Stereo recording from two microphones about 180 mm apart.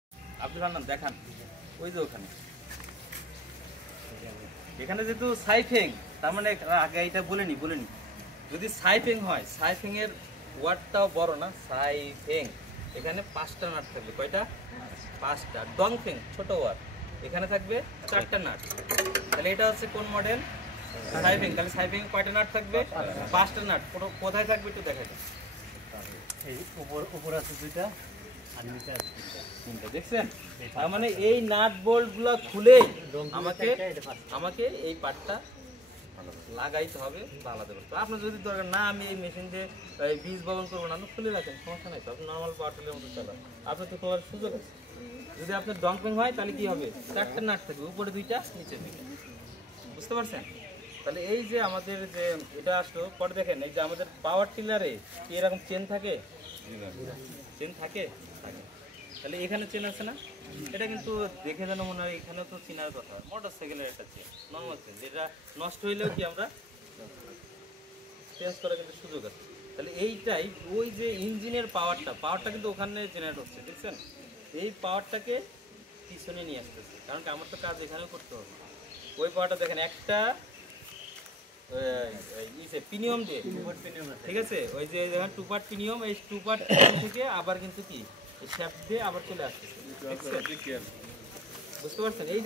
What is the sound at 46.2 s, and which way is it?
Speech, 30° right (ahead or behind).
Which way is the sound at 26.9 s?
20° right (ahead or behind).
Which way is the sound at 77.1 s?
30° right (ahead or behind).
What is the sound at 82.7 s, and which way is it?
Speech, 35° right (ahead or behind).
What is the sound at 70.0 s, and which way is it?
Speech, 30° right (ahead or behind).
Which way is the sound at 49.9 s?
25° right (ahead or behind).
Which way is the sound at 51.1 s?
25° right (ahead or behind).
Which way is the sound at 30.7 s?
30° right (ahead or behind).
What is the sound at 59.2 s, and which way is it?
A man's voice, 45° right (ahead or behind).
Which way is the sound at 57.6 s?
35° right (ahead or behind).